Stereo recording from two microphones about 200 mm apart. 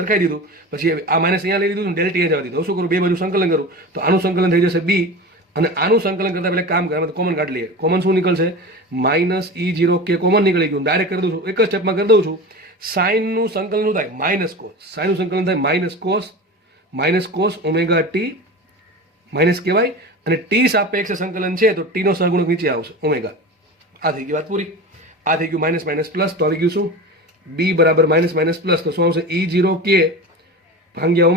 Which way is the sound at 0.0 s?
45° right (ahead or behind).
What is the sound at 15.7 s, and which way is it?
Speech, 55° right (ahead or behind).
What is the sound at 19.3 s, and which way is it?
A man's voice, 55° right (ahead or behind).